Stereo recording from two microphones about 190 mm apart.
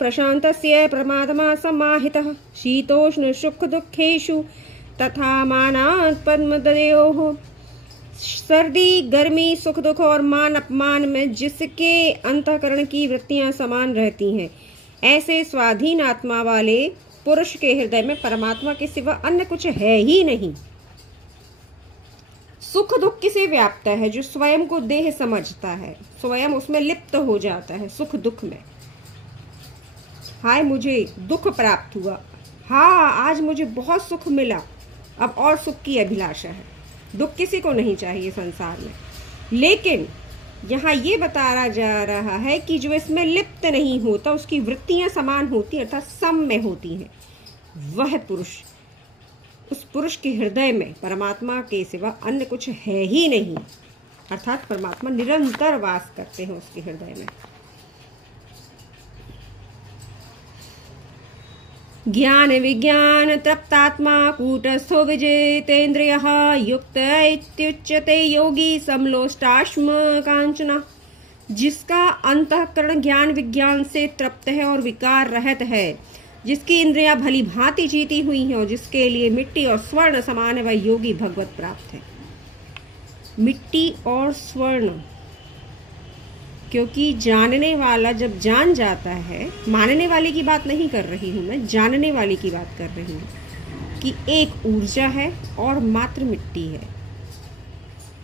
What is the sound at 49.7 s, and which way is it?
Speech, 35° right (ahead or behind).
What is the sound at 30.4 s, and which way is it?
A woman's voice, 40° right (ahead or behind).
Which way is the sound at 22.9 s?
40° right (ahead or behind).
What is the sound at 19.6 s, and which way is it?
Speech, 35° right (ahead or behind).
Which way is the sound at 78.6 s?
40° right (ahead or behind).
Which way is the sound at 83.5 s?
40° right (ahead or behind).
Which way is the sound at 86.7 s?
40° right (ahead or behind).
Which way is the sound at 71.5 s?
45° right (ahead or behind).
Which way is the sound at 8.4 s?
35° right (ahead or behind).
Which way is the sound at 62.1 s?
40° right (ahead or behind).